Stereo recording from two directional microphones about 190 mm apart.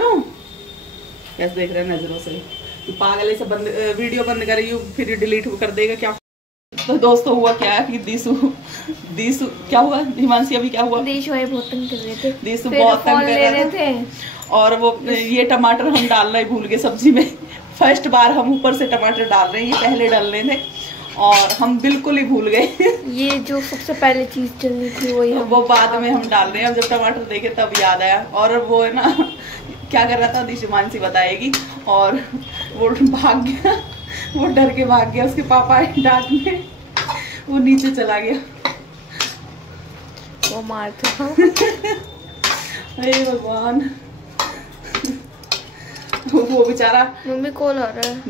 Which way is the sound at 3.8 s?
50° right (ahead or behind).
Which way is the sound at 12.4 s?
40° right (ahead or behind).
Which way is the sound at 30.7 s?
50° right (ahead or behind).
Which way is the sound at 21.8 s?
50° right (ahead or behind).